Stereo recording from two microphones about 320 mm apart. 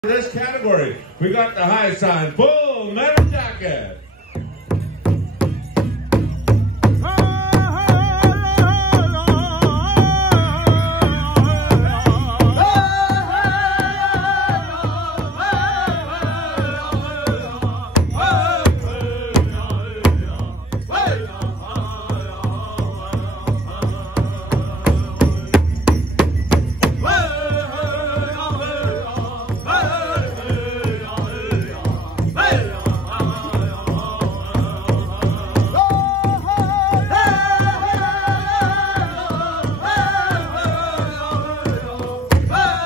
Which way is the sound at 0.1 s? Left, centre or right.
Left.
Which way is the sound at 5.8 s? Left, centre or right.
Centre.